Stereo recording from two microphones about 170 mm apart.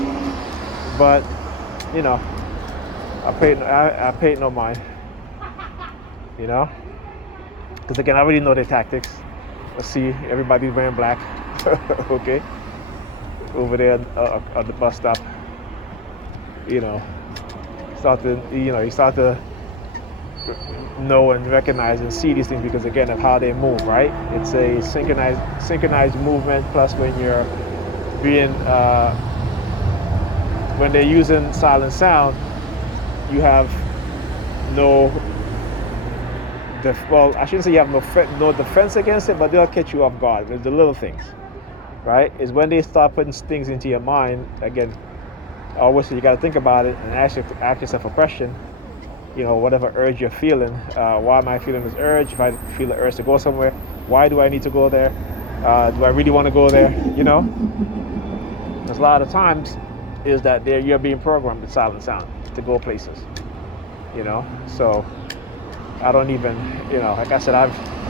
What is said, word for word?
but you know, I paid I, I paid no mind, you know, because again, I already know their tactics. Let's see, everybody's wearing black, okay, over there uh, at the bus stop, you know, start to, you know, you start to know and recognize and see these things because again of how they move, right? It's a synchronized synchronized movement, plus when you're being uh, when they're using silent sound, you have no def- well I shouldn't say you have no fe- no defense against it, but they'll catch you off guard. There's the little things, right? Is when they start putting things into your mind. Again, I always say you got to think about it and ask, ask yourself a question. You know, whatever urge you're feeling, uh, why am I feeling this urge? If I feel the urge to go somewhere, why do I need to go there? Uh, do I really want to go there? You know, because a lot of times is that they're, you're being programmed with silent sound to go places, you know. So I don't even, you know, like I said, I've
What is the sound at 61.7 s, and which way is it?
Speech, 60° left (ahead or behind).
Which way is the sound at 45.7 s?
60° left (ahead or behind).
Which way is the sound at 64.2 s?
45° left (ahead or behind).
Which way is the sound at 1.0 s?
55° left (ahead or behind).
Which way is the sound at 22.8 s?
55° left (ahead or behind).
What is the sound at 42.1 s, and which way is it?
Speech, 60° left (ahead or behind).